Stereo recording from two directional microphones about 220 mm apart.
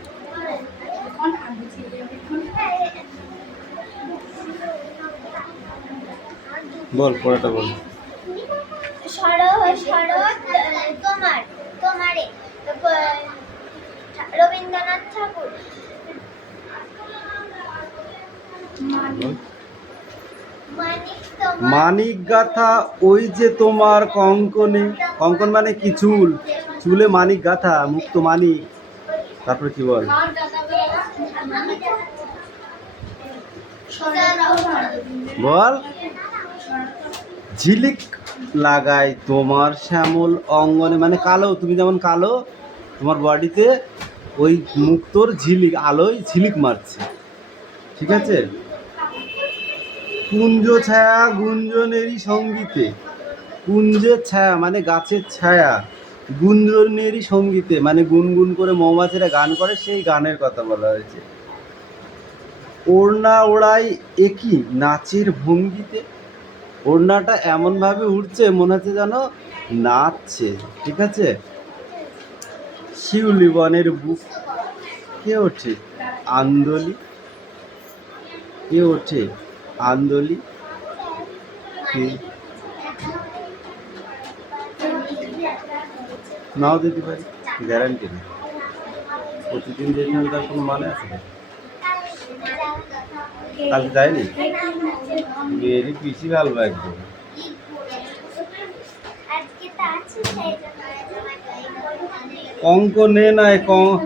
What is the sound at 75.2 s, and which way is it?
Speech, 15° right (ahead or behind).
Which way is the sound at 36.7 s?
60° left (ahead or behind).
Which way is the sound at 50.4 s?
15° right (ahead or behind).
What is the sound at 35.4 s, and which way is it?
Speech, 20° right (ahead or behind).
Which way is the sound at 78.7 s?
15° right (ahead or behind).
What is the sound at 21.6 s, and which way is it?
Speech, 10° right (ahead or behind).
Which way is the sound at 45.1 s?
20° right (ahead or behind).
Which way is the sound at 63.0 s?
15° right (ahead or behind).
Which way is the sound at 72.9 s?
15° right (ahead or behind).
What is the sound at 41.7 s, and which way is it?
Speech, 20° right (ahead or behind).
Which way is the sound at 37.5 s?
15° right (ahead or behind).